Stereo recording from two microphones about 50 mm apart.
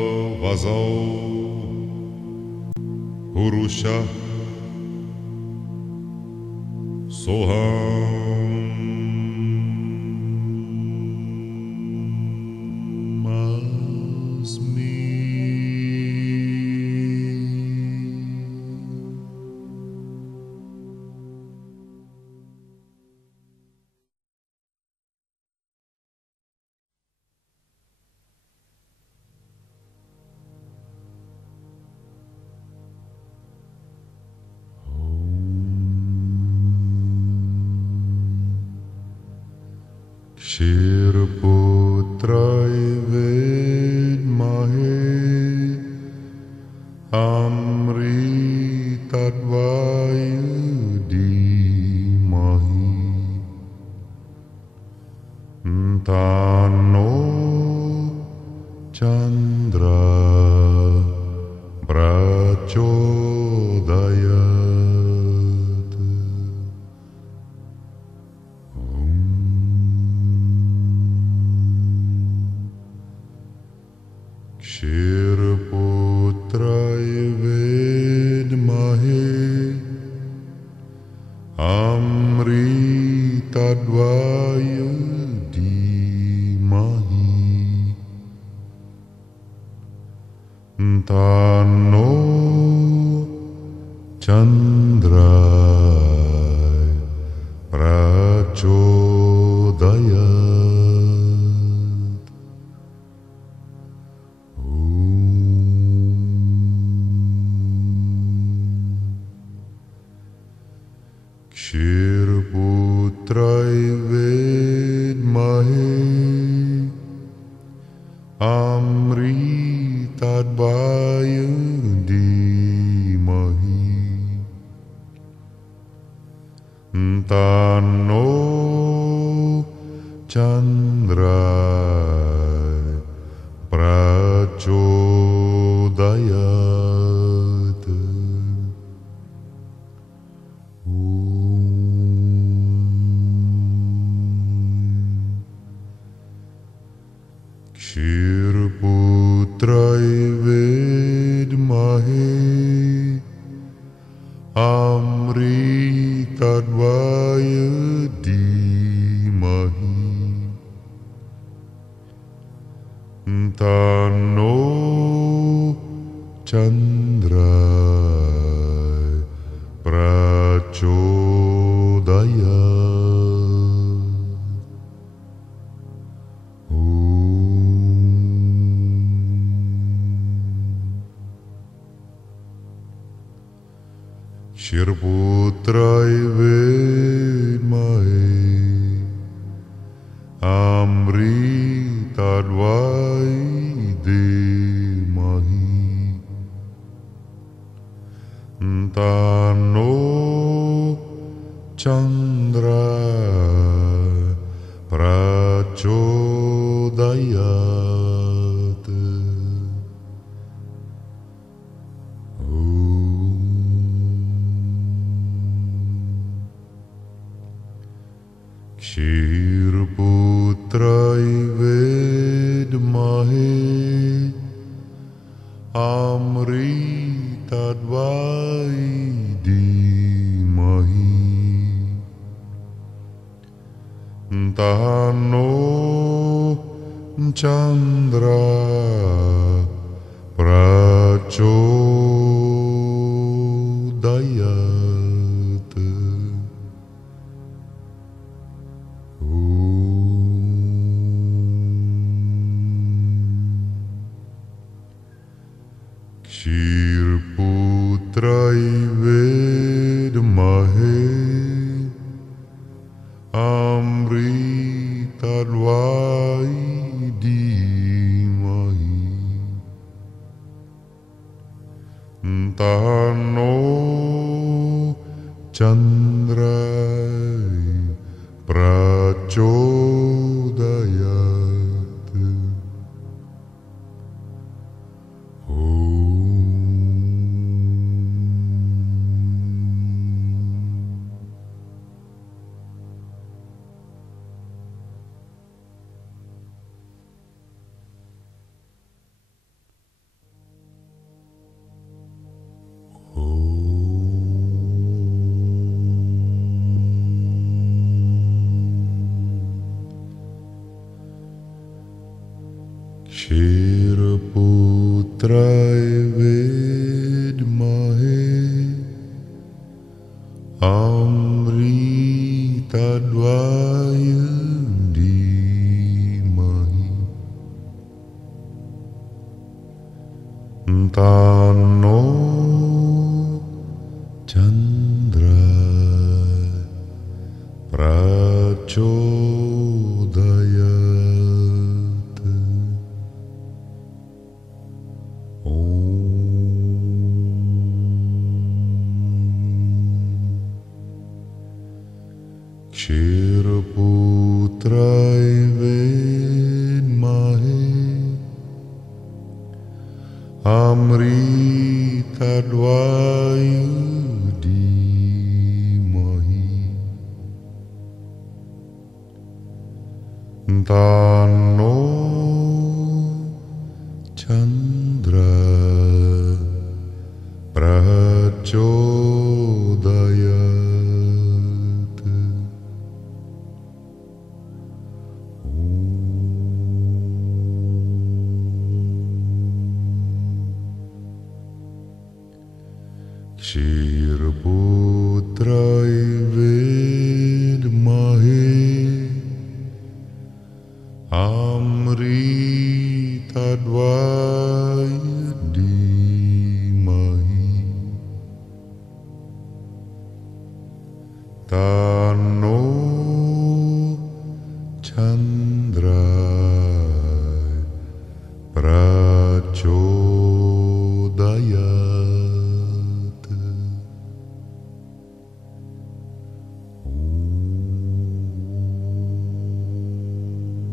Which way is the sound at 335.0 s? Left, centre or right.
Centre.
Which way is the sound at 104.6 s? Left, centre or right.
Centre.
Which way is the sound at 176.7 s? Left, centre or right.
Centre.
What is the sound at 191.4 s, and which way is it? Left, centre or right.
Mantra, centre.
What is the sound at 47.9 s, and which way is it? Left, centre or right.
Mantra, right.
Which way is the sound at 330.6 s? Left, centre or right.
Centre.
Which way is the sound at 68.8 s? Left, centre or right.
Centre.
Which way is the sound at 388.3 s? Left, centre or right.
Centre.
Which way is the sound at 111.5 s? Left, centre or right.
Centre.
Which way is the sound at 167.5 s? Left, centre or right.
Centre.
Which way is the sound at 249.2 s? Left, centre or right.
Centre.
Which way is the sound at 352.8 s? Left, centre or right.
Centre.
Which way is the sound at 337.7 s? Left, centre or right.
Centre.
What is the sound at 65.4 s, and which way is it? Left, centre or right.
Music, centre.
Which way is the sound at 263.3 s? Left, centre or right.
Centre.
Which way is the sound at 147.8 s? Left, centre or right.
Centre.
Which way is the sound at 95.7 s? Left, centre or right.
Centre.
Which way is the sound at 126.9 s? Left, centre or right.
Centre.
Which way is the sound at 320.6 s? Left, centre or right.
Centre.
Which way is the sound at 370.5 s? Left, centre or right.
Centre.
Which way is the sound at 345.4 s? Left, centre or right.
Centre.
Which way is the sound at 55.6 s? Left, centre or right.
Centre.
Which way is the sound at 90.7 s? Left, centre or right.
Centre.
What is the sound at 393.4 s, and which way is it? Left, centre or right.
Mantra, centre.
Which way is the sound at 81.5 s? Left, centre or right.
Centre.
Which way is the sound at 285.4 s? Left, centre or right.
Centre.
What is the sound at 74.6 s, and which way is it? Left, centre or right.
Mantra, centre.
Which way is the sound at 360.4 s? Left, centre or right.
Centre.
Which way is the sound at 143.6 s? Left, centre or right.
Centre.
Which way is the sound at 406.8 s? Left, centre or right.
Centre.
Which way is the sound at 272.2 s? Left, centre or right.
Centre.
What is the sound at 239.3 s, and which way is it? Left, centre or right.
Mantra, centre.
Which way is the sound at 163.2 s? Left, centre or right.
Centre.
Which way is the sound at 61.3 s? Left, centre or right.
Right.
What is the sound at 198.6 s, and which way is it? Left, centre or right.
Mantra, centre.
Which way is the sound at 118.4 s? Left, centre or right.
Centre.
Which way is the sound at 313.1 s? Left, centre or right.
Centre.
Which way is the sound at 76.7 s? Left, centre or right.
Right.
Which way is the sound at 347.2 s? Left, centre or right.
Centre.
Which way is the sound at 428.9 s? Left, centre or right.
Centre.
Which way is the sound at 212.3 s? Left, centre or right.
Centre.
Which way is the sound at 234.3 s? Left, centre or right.
Centre.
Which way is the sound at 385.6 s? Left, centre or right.
Centre.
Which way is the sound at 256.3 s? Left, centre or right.
Centre.